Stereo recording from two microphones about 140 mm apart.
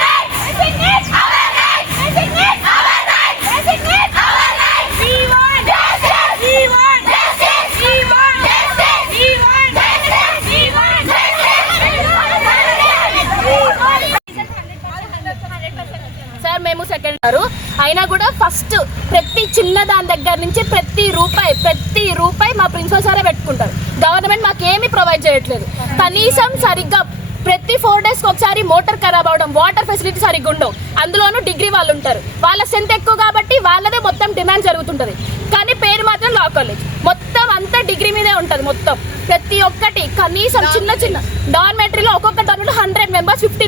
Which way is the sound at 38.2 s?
35° right (ahead or behind).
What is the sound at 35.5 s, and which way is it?
Speech, 40° right (ahead or behind).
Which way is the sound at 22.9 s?
40° right (ahead or behind).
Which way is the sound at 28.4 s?
40° right (ahead or behind).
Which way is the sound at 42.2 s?
35° right (ahead or behind).